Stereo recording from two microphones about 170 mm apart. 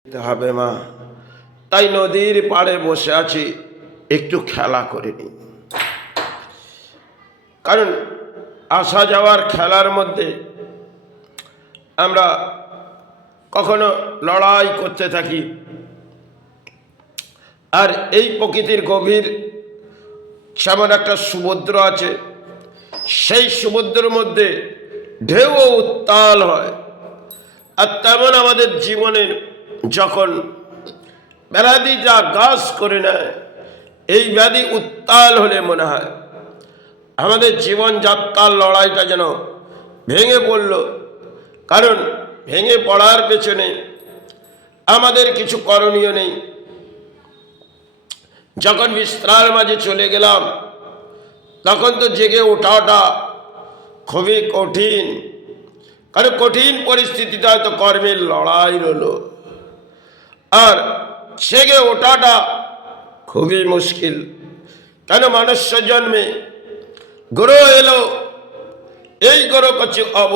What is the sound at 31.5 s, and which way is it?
A man's voice, 15° right (ahead or behind).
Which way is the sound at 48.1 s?
25° right (ahead or behind).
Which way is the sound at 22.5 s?
15° right (ahead or behind).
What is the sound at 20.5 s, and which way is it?
A man's voice, 15° right (ahead or behind).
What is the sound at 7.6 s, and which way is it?
A man's voice, 15° right (ahead or behind).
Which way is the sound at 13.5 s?
15° right (ahead or behind).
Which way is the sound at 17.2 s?
15° right (ahead or behind).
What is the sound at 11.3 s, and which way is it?
Tick-tock, 15° right (ahead or behind).